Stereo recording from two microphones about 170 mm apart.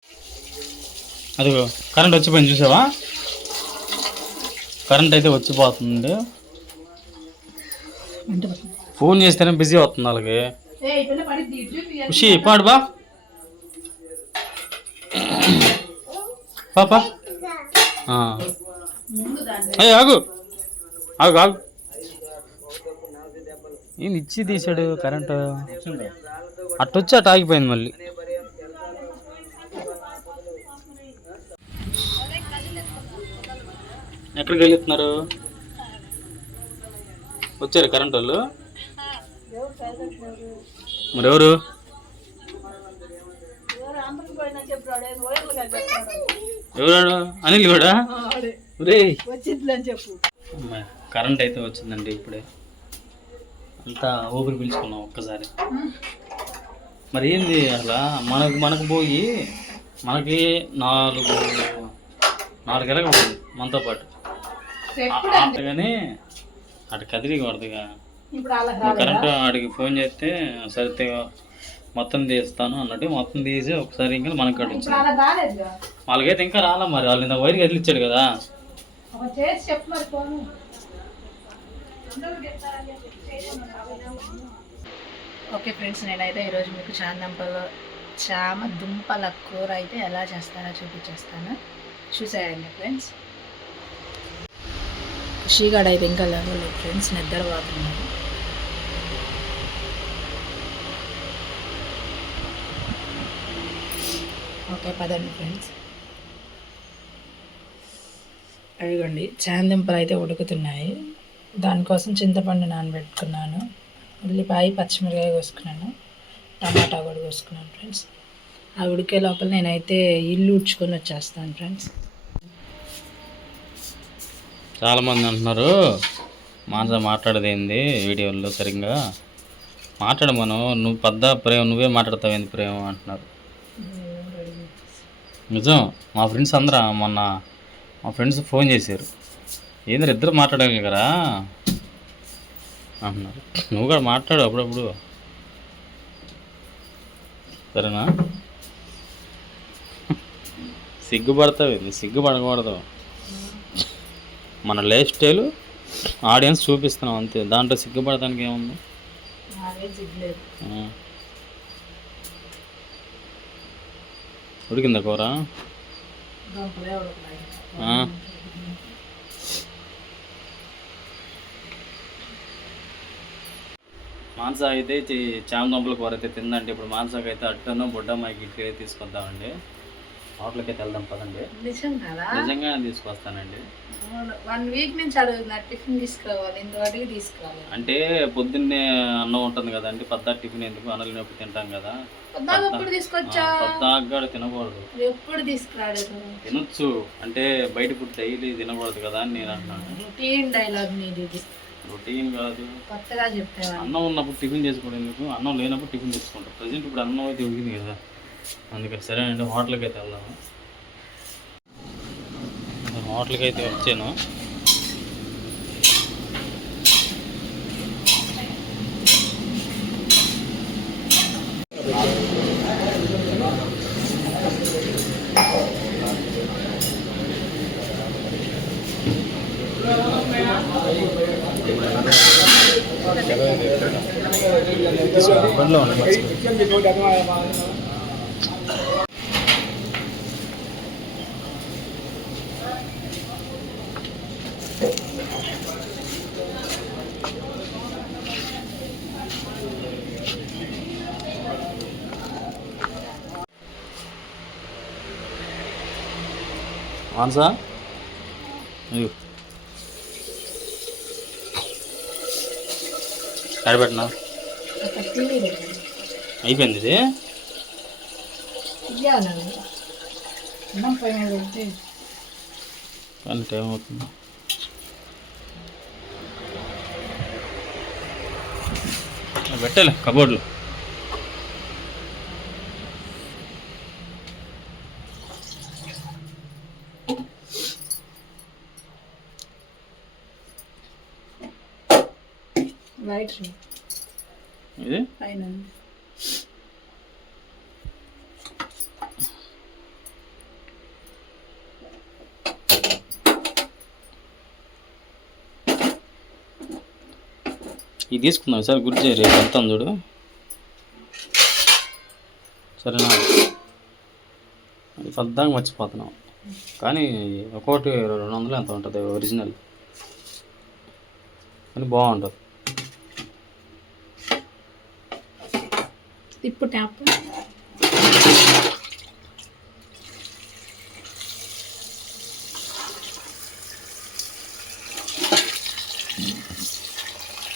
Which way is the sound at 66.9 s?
5° right (ahead or behind).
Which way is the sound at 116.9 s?
5° left (ahead or behind).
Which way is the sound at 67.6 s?
5° right (ahead or behind).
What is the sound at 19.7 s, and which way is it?
Speech, centre (ahead or behind).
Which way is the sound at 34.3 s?
5° left (ahead or behind).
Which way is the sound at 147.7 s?
20° left (ahead or behind).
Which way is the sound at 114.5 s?
Centre (ahead or behind).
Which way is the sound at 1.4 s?
Centre (ahead or behind).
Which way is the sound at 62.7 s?
10° left (ahead or behind).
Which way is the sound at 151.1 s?
10° left (ahead or behind).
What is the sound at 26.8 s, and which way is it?
A man's voice, 20° left (ahead or behind).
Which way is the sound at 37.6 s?
25° left (ahead or behind).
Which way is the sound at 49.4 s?
Centre (ahead or behind).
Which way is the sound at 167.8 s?
5° left (ahead or behind).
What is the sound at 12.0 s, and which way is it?
Speech, 5° right (ahead or behind).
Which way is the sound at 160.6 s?
30° left (ahead or behind).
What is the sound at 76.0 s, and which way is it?
A man's voice, centre (ahead or behind).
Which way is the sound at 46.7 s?
5° left (ahead or behind).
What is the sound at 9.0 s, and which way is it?
Speech, 5° right (ahead or behind).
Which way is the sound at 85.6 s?
10° right (ahead or behind).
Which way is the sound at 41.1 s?
20° left (ahead or behind).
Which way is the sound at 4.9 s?
5° left (ahead or behind).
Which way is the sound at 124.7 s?
10° left (ahead or behind).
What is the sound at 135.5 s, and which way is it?
A man's voice, 30° left (ahead or behind).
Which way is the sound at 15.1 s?
Centre (ahead or behind).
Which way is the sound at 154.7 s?
5° left (ahead or behind).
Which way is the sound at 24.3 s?
25° left (ahead or behind).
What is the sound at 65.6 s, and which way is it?
A man's voice, centre (ahead or behind).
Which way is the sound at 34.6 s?
25° left (ahead or behind).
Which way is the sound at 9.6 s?
10° left (ahead or behind).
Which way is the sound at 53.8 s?
15° left (ahead or behind).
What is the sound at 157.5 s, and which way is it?
Speech, 10° left (ahead or behind).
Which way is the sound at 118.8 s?
5° right (ahead or behind).